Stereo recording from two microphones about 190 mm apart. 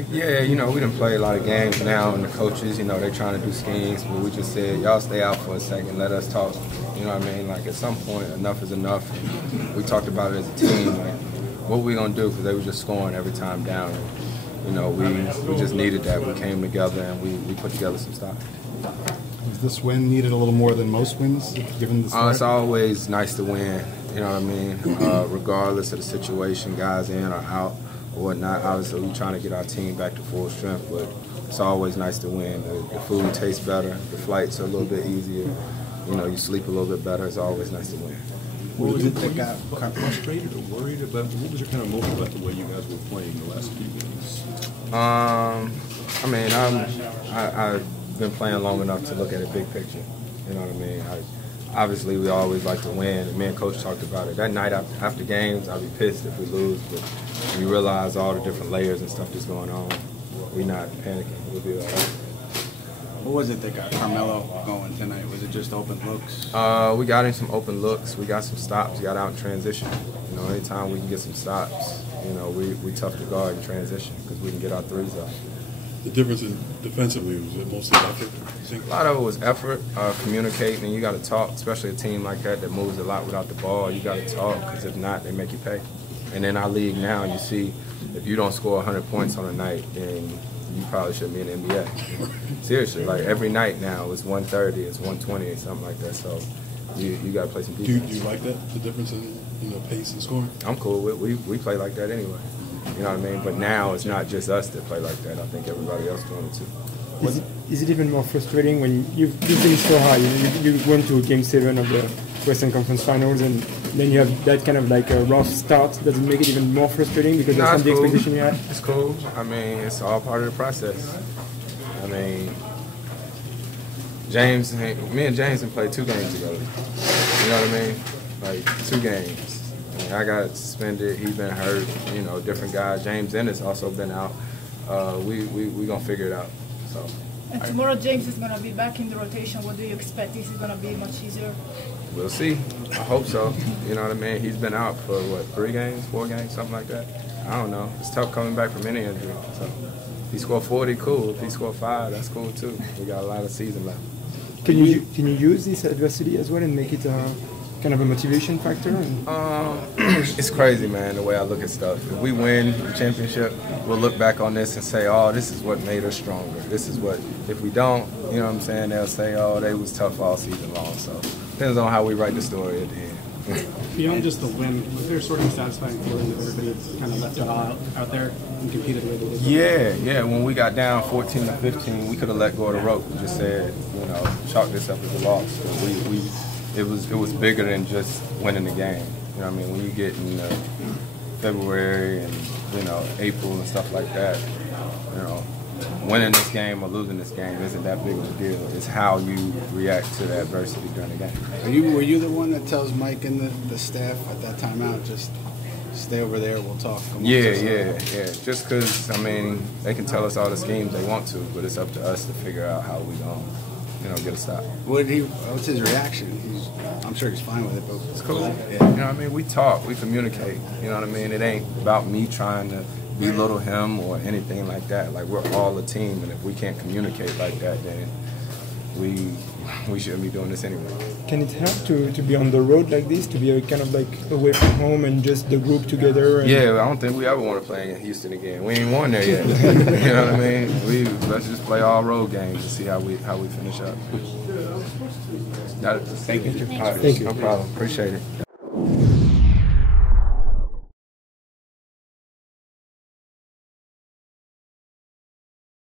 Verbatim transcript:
Yeah, you know, we done play a lot of games now, and the coaches, you know, they're trying to do schemes, but we just said, y'all stay out for a second, let us talk. You know what I mean? Like, at some point, enough is enough. And we talked about it as a team, like, what are we going to do? Because they were just scoring every time down. And, you know, we, we just needed that. We came together, and we, we put together some stuff. Is this win needed a little more than most wins, given the start? Uh, it's always nice to win, you know what I mean? Uh, regardless of the situation, guys in or out or whatnot. Obviously, we're trying to get our team back to full strength, but it's always nice to win. The, the food tastes better. The flights are a little bit easier. You know, you sleep a little bit better. It's always nice to win. What was it that got kind of frustrated or worried about? What was your kind of emotion about the way you guys were playing the last few games? Um, I mean, I'm, I, I've been playing long enough to look at a big picture. You know what I mean? I, obviously, we always like to win. And me and Coach talked about it. That night after games, I'd be pissed if we lose, but when you realize all the different layers and stuff that's going on, we're not panicking. We'll be all right. What was it that got Carmelo going tonight? Was it just open looks? Uh, we got in some open looks. We got some stops. We got out in transition. You know, anytime we can get some stops, you know, we we tough to guard in transition because we can get our threes up. The difference in defensively, was it mostly effort? A lot of it was effort, uh, communicating, and you got to talk, especially a team like that that moves a lot without the ball. You got to talk because if not, they make you pay. And in our league now, you see, if you don't score one hundred points on a night, then you probably shouldn't be in the N B A. Seriously, like every night now it's one thirty, it's one twenty, something like that. So you you got to play some defense. Do you, do you like that, the difference in you know pace and scoring? I'm cool with it. We we play like that anyway. You know what I mean? But now it's not just us that play like that. I think everybody else doing it too. Is it, is it even more frustrating when you've, you've been so high? You, you went to Game Seven of the Western Conference Finals, and then you have that kind of like a rough start. Does it make it even more frustrating because nah, of the cool. expectation you had? It's cool. I mean, it's all part of the process. I mean, James, me and James have played two games together. You know what I mean? Like two games. I mean, I got suspended. He's been hurt. You know, different guys. James Ennis also been out. Uh, we we we gonna figure it out. So. And tomorrow James is gonna be back in the rotation. What do you expect? Is it gonna be much easier? We'll see. I hope so. You know what I mean? He's been out for, what, three games, four games, something like that? I don't know. It's tough coming back from any injury. So if he scored forty, cool. If he scored five, that's cool too. We got a lot of season left. Can you can you use this adversity as well and make it a, kind of a motivation factor? And um, it's crazy, man, the way I look at stuff. If we win the championship, we'll look back on this and say, oh, this is what made us stronger. This is what, if we don't, you know what I'm saying, they'll say, oh, they was tough all season long. So depends on how we write the story at the end. Beyond just the win, was there sort of a satisfying feeling that everybody kind of left it all out there and competed the way they did? Yeah, yeah. When we got down fourteen to fifteen, we could have let go of the rope and just said, you know, chalk this up as a loss. But we, we, it was it was bigger than just winning the game. You know what I mean? When you get in uh, February and, you know, April and stuff like that, you know, winning this game or losing this game isn't that big of a deal. It's how you react to the adversity during the game. Are you, were you the one that tells Mike and the, the staff at that time out, just stay over there, we'll talk? Yeah, yeah, yeah. Just because, I mean, they can tell us all the schemes they want to, but it's up to us to figure out how we going to, you know, get a stop. What did he, what's his reaction? He's, I'm sure he's fine with it, but it's cool. Yeah. You know what I mean? We talk, we communicate. You know what I mean? It ain't about me trying to belittle him or anything like that. Like, we're all a team, and if we can't communicate like that, then we we shouldn't be doing this anyway. Can it help to, to be on the road like this, to be a kind of like away from home and just the group together? And yeah, I don't think we ever want to play in Houston again. We ain't won there yet. You know what I mean? We let's just play all road games and see how we how we finish up. Thank you. Thank you. No problem. Appreciate it.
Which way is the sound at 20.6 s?
55° left (ahead or behind).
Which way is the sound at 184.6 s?
5° left (ahead or behind).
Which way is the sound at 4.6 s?
5° left (ahead or behind).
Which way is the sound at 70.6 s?
5° left (ahead or behind).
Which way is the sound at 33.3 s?
5° left (ahead or behind).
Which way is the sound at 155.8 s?
60° left (ahead or behind).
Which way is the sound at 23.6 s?
Centre (ahead or behind).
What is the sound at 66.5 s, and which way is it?
Speech, centre (ahead or behind).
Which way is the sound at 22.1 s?
5° left (ahead or behind).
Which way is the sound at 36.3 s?
5° left (ahead or behind).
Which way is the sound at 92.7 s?
10° left (ahead or behind).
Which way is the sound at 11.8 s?
Centre (ahead or behind).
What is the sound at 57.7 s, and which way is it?
Speech, 5° left (ahead or behind).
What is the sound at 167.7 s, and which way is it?
Speech, 5° left (ahead or behind).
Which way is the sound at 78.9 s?
5° left (ahead or behind).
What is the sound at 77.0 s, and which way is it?
Speech, 45° right (ahead or behind).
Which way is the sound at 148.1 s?
5° left (ahead or behind).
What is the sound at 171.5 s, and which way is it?
Speech, centre (ahead or behind).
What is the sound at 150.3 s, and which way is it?
Speech, centre (ahead or behind).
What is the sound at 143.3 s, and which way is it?
Speech, 5° right (ahead or behind).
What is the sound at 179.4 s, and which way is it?
Speech, 10° left (ahead or behind).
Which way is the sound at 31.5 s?
5° left (ahead or behind).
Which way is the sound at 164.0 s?
5° left (ahead or behind).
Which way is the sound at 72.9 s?
10° left (ahead or behind).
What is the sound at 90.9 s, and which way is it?
Speech, 5° left (ahead or behind).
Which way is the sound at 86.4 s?
5° left (ahead or behind).